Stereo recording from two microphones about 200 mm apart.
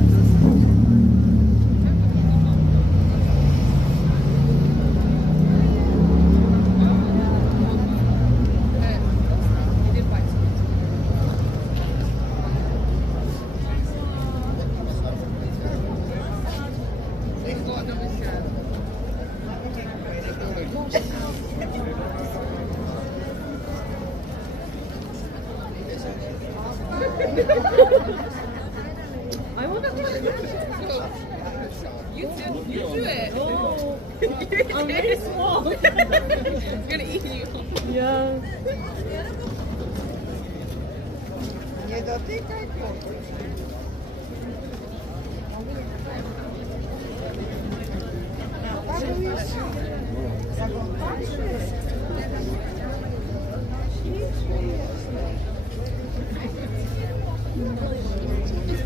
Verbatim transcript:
I want to You do, you do it. Oh, I'm very small. I'm gonna eat you. Yeah. Nie dotykaj kogoś.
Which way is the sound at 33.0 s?
50° right (ahead or behind).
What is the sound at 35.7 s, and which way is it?
Chuckle, 50° right (ahead or behind).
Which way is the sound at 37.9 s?
55° right (ahead or behind).